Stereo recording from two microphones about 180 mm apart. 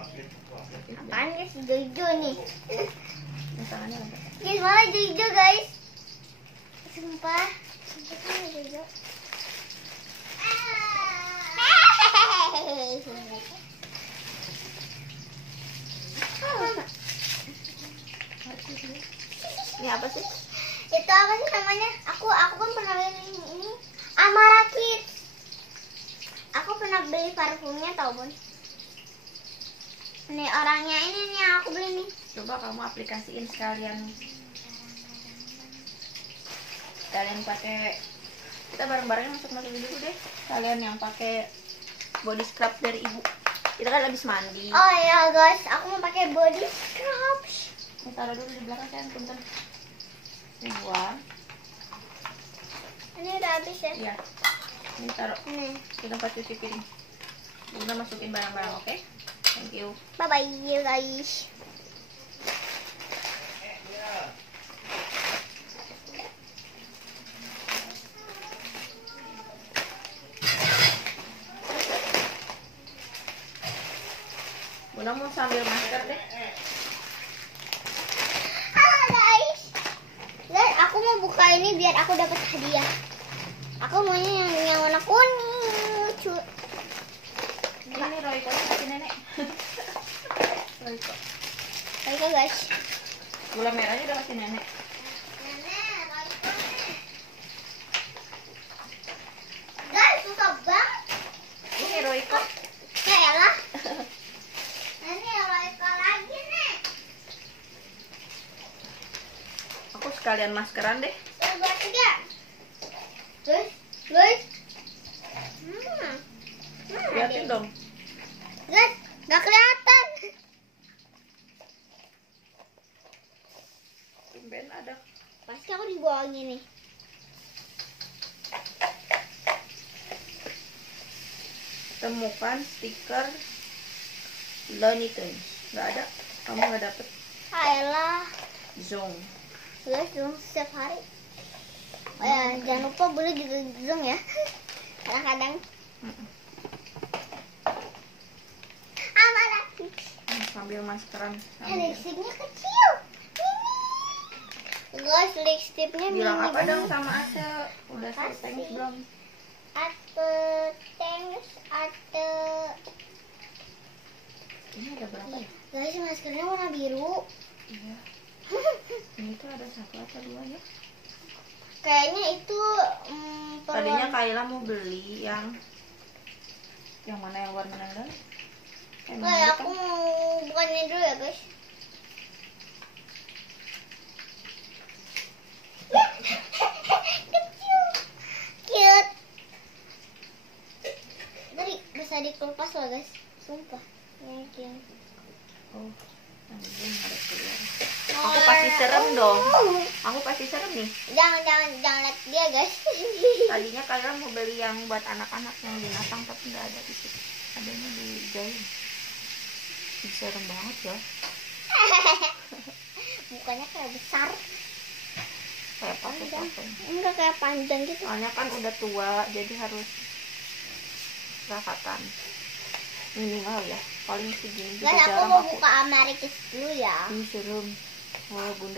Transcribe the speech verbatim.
Apaan guys? Jojo nih. Guys, mana Jojo guys? Sumpah. Sumpah Jojo. Ini apa sih? Itu apa sih namanya? Aku aku pun pernah beli ini Amara Kids. Aku pernah beli parfumnya tau Bun. Nih orangnya ini nih yang aku beli nih. Coba kamu aplikasiin sekalian. Kalian pakai, kita bareng-bareng masuk masuk dulu deh. Kalian yang pakai body scrub dari ibu. Kita kan habis mandi. Oh iya guys, aku mau pakai body scrub. Ini taruh dulu di belakang kan, punten. Ini buang. Ini udah habis ya? Iya. Ini taruh. Nih. Di tempat cuci piring. Bunda masukin barang-barang, oke? Okay? Thank you. Bye bye guys. Bunda mau sambil masker deh. Halo guys. Guys, aku mau buka ini biar aku dapat hadiah. Aku maunya yang yang warna kuning lucu. Ini Royco kasih nenek. Royco. Royco guys. Gula merahnya udah kasih nenek. Nenek, Royco nih. Guys, suka banget. Ini Royco. Kayak lah. Ini Royco lagi nih. Aku sekalian maskeran deh. Dua tiga. Guys, guys. Hmm. Lihatin dong. Guys, nggak kelihatan. Tumben ada. Pasti aku dibohongin nih. Temukan stiker Looney Tunes. Nggak ada. Kamu nggak dapet. Ayolah. Zong. Guys, zong setiap hari. Oh ya, jangan lupa boleh juga zong ya. Kadang-kadang. Sambil maskeran. Lipstiknya kecil. Ini. Guys, lipstiknya bilang apa dong sama Ate? Udah selesai belum? Ate, thanks Ate. Ini ada berapa ya? Guys, maskernya warna biru. Iya. Ini tuh ada satu atau dua ya? Kayaknya itu. Um, Tadinya Kayla mau beli yang yang mana yang warna nanda? Kayak aku mau bukannya dulu ya guys. Kecil, cute. Tadi bisa dikelupas loh guys, sumpah. Yakin. Oh, anjing harus keluar. Aku pasti serem dong. Aku pasti serem nih. Jangan jangan jangan lihat dia guys. Tadinya kalian mau beli yang buat anak-anak yang binatang tapi nggak ada di situ. Adanya di jahit. Serem banget ya. Mukanya kayak besar. Kayak panjang. Enggak kayak panjang gitu. Soalnya kan udah tua jadi harus rawatan minimal ya. Paling segini. Guys, aku mau buka Amara Kids dulu ya. Ini serem. Oh, Bunda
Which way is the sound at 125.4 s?
25° right (ahead or behind).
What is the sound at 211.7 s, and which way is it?
Baby laughter, 25° right (ahead or behind).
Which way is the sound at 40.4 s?
25° left (ahead or behind).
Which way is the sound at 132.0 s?
20° left (ahead or behind).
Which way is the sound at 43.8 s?
15° left (ahead or behind).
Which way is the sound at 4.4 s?
10° right (ahead or behind).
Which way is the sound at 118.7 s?
60° right (ahead or behind).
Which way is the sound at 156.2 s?
20° left (ahead or behind).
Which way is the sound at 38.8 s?
20° left (ahead or behind).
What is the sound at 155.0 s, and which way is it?
A child's voice, 30° right (ahead or behind).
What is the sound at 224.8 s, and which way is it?
Speech, 25° right (ahead or behind).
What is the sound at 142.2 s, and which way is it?
A child's voice, 20° right (ahead or behind).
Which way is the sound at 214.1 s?
25° right (ahead or behind).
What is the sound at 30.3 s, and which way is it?
A child's voice, 5° right (ahead or behind).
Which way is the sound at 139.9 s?
5° right (ahead or behind).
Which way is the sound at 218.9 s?
10° left (ahead or behind).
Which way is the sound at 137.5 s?
5° left (ahead or behind).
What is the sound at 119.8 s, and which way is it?
Child singing, 25° right (ahead or behind).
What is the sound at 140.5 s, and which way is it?
A child's voice, 25° right (ahead or behind).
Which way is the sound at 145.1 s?
30° right (ahead or behind).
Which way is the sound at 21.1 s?
10° right (ahead or behind).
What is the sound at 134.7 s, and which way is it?
Speech, 15° left (ahead or behind).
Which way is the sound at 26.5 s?
15° right (ahead or behind).